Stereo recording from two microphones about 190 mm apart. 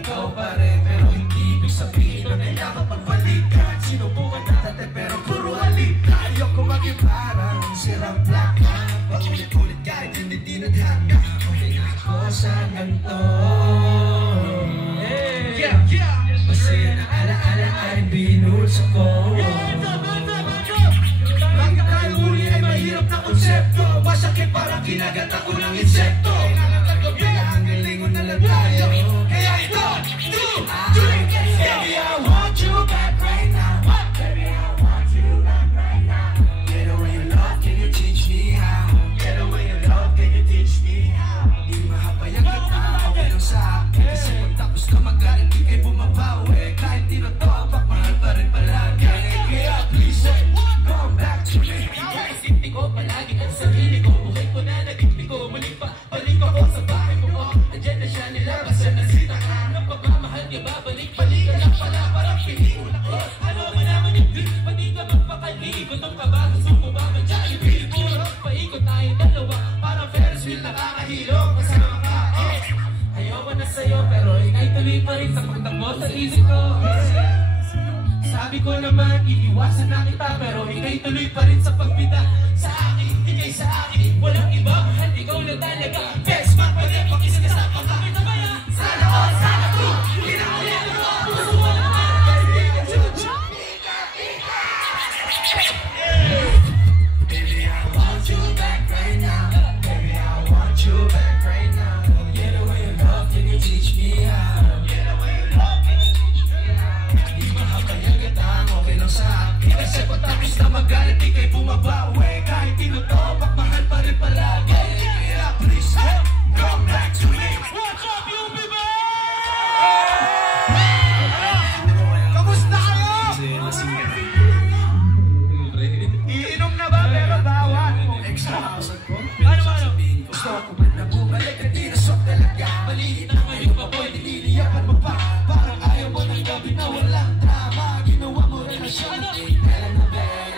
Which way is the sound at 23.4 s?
55° right (ahead or behind).